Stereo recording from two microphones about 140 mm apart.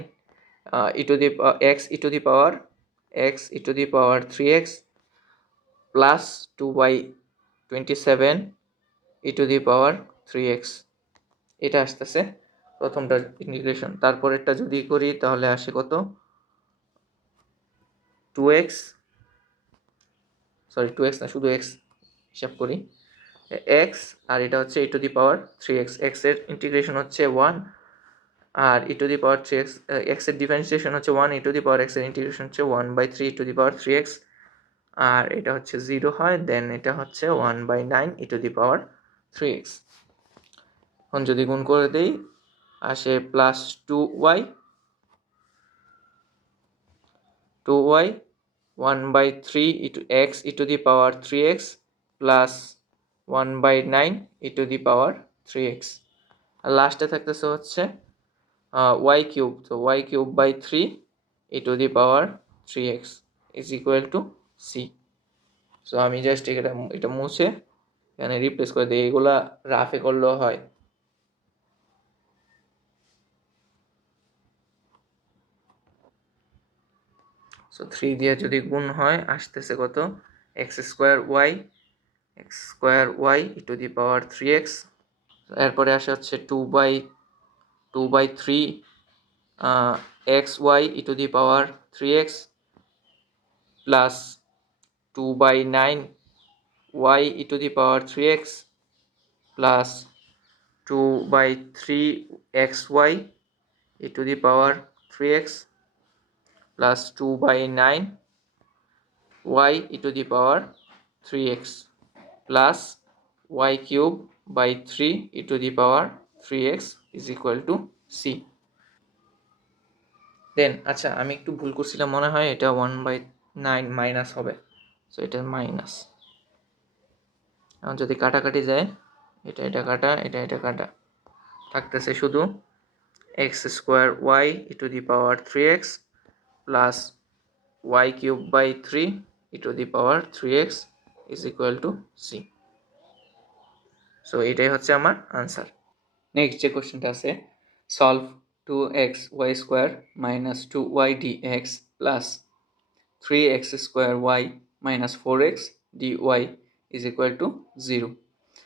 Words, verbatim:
uh, e to the uh, x e to the power x e to the power three x plus two by twenty-seven e to the power three x এটা আসতেছে প্রথমটা integration. তারপরেরটা যদি করি তাহলে আসে কত two x sorry to x না শুধু x হিসাব করি x আর এটা হচ্ছে e to the power three x x এর ইন্টিগ্রেশন হচ্ছে one R e to the power three x x এর ডিফারেন্সিয়েশন হচ্ছে one e to the power x এর ইন্টিগ্রেশন হচ্ছে one by three e to the power three x আর এটা হচ্ছে zero হয় দেন এটা হচ্ছে one by nine e to the power three x। এখন যদি গুণ করে দেই আসে plus two Y two Y one by three e to x e to the power three x plus one by nine e to the power three x আর লাস্টে থাকতেছে হচ্ছে y cube তো y cube by three e to the power three x is equal to c। So আমি just এটা এটা মুছে এখানে replace করে দিই, এগুলা রাফে করলেও হয়। সো থ্রি দিয়ে যদি গুণ হয় আসতেছে কত x square Y x square Y E to the power three x এরপরে আসে হচ্ছে two by two by three x Y E to the power three x plus two by nine Y E to the power three x plus two by three x Y E to the power three x plus two by nine y e to the power three x plus y cube by three e to the power three x is equal to c। দেন আচ্ছা আমি একটু ভুল করছিলাম মনে হয় এটা one by nine minus হবে, so এটা মাইনাস। এখন যদি কাটাকাটি যায় এটা এটা কাটা এটা এটা কাটা থাকতেছে শুধু x square y e to the power three x plus y cube by three e to the power three x is equal to c। so এটাই হচ্ছে আমার আনসার। নেক্সট যে কোশ্চেনটা আছে solve two x Y square minus two Y dx plus three x square y minus four x dy is equal to zero।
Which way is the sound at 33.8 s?
20° right (ahead or behind).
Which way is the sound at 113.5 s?
35° right (ahead or behind).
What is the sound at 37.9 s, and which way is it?
Speech, 40° right (ahead or behind).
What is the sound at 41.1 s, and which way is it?
Speech, 35° right (ahead or behind).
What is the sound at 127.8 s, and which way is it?
Speech, 40° right (ahead or behind).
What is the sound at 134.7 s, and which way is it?
Speech, 20° right (ahead or behind).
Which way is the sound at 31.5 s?
40° right (ahead or behind).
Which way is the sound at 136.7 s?
45° right (ahead or behind).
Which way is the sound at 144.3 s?
30° right (ahead or behind).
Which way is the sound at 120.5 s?
40° right (ahead or behind).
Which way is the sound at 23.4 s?
35° right (ahead or behind).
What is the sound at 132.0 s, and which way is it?
Speech, 30° right (ahead or behind).